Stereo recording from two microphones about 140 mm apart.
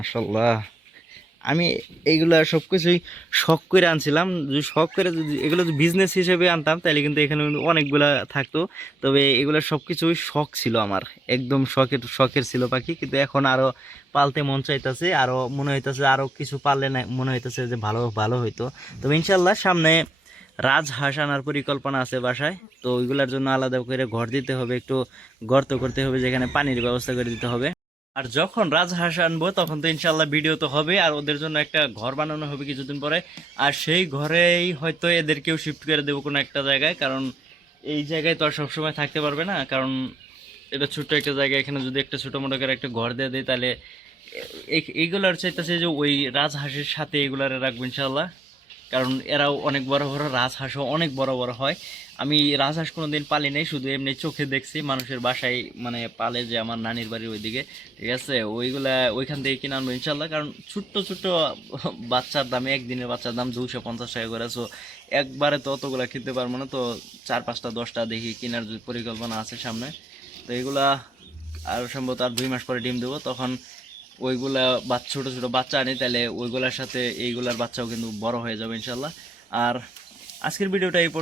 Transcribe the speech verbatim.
মাশাআল্লাহ আমি এইগুলা সব কিছুই শখ করে আনছিলাম, যদি শখ করে যদি এগুলো যদি বিজনেস হিসেবে আনতাম তাহলে কিন্তু এখানে অনেকগুলা থাকতো, তবে এগুলো সব কিছুই শখ ছিল আমার, একদম শখের শখের ছিল পাখি। কিন্তু এখন আরও পালতে মন চাইতেছে, আরও মনে হইতেছে আরও কিছু পারলে না মনে হইতেছে যে ভালো ভালো হইতো। তবে ইনশাল্লাহ সামনে রাজহাঁস আনার পরিকল্পনা আছে বাসায়, তো ওইগুলোর জন্য আলাদা করে ঘর দিতে হবে, একটু গর্ত করতে হবে যেখানে পানির ব্যবস্থা করে দিতে হবে। আর যখন রাজহাঁস আনবো তখন তো ইনশাল্লাহ ভিডিও তো হবে, আর ওদের জন্য একটা ঘর বানানো হবে কিছুদিন পরে, আর সেই ঘরেই হয়তো এদেরকেও শিফট করে দেবো কোনো একটা জায়গায়, কারণ এই জায়গায় তো আর সবসময় থাকতে পারবে না, কারণ এটা ছোট্ট একটা জায়গা, এখানে যদি একটা ছোটো মোটো করে একটা ঘর দিয়ে দেয় তাহলে এইগুলার চাইতেছে যে ওই রাজহাঁসের সাথে এগুলারে রাখবো ইনশাল্লাহ, কারণ এরাও অনেক বড় বড়, রাজহাঁসও অনেক বড় বড় হয়। আমি রাজহাঁস কোনো দিন পালি নাই, শুধু এমনি চোখে দেখছি মানুষের বাসায় মানে পালে, যে আমার নানির বাড়ির ওইদিকে, ঠিক আছে, ওইগুলা ওইখান থেকে কিনে আনবো ইনশাল্লাহ। কারণ ছোট্ট ছোট্ট বাচ্চার দামে, একদিনের বাচ্চার দাম দুশো পঞ্চাশ টাকা করে, সো একবারে তো অতগুলা খেতে পারবো না, তো চার পাঁচটা দশটা দেখি কেনার পরিকল্পনা আছে সামনে। তো এগুলা আর সম্ভবত আর দুই মাস পরে ডিম দেবো, তখন ওইগুলা বাচ্চা ছোটো ছোটো বাচ্চা আনি, তাহলে ওইগুলার সাথে এইগুলার বাচ্চাও কিন্তু বড় হয়ে যাবে ইনশাল্লাহ। আর আজকের ভিডিওটা এই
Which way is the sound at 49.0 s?
15° right (ahead or behind).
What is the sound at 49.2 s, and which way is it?
Speech, 5° right (ahead or behind).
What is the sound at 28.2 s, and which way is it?
A man's voice, 10° right (ahead or behind).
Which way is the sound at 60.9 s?
5° right (ahead or behind).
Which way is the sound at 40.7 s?
Centre (ahead or behind).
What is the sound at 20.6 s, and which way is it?
Speech, 5° left (ahead or behind).